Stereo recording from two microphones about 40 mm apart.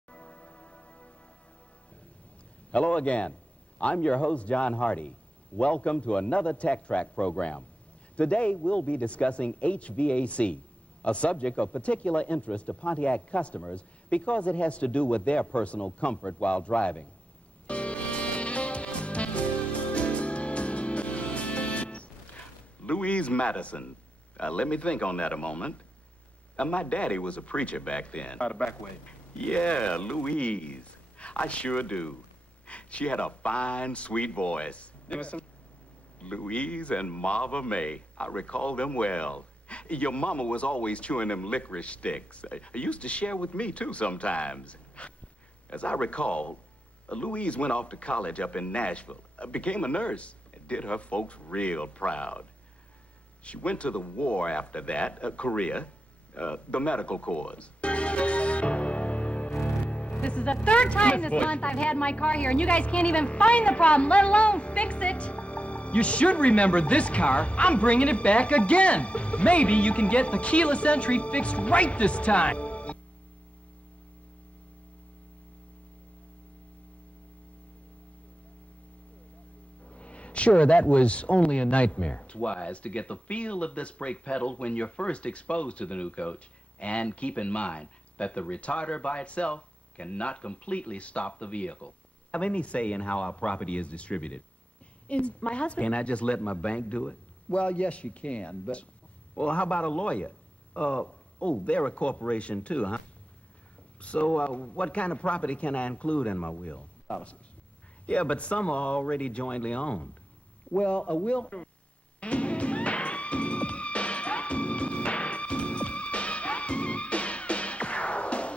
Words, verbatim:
Hello again. I'm your host, John Hardy. Welcome to another Tech Track program. Today, we'll be discussing H V A C, a subject of particular interest to Pontiac customers because it has to do with their personal comfort while driving. Louise Madison. Uh, let me think on that a moment. Uh, my daddy was a preacher back then. Out the back way. Yeah, Louise. I sure do. She had a fine, sweet voice. Emerson? Louise and Marva May. I recall them well. Your mama was always chewing them licorice sticks. Uh, used to share with me, too, sometimes. As I recall, uh, Louise went off to college up in Nashville, uh, became a nurse, and did her folks real proud. She went to the war after that, uh, Korea, uh, the medical corps. This is the third time this month I've had my car here, and you guys can't even find the problem, let alone fix it. You should remember this car. I'm bringing it back again. Maybe you can get the keyless entry fixed right this time. Sure, that was only a nightmare. It's wise to get the feel of this brake pedal when you're first exposed to the new coach, and keep in mind that the retarder by itself cannot completely stop the vehicle. Have any say in how our property is distributed? Is my husband... Can I just let my bank do it? Well, yes, you can, but... Well, how about a lawyer? Uh, oh, they're a corporation too, huh? So, uh, what kind of property can I include in my will? Policies. Yeah, but some are already jointly owned. Well, a will...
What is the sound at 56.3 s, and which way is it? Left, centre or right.
Music, left.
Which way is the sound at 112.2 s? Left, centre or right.
Left.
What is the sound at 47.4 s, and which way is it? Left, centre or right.
A woman's voice, left.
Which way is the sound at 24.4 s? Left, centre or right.
Left.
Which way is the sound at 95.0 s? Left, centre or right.
Left.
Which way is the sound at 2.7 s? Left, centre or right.
Left.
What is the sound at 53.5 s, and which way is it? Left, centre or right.
A woman's voice, left.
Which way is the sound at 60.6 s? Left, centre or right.
Left.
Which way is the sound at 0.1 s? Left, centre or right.
Left.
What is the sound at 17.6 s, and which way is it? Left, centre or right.
Music, left.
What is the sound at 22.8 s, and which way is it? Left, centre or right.
A man's voice, left.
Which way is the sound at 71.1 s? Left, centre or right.
Left.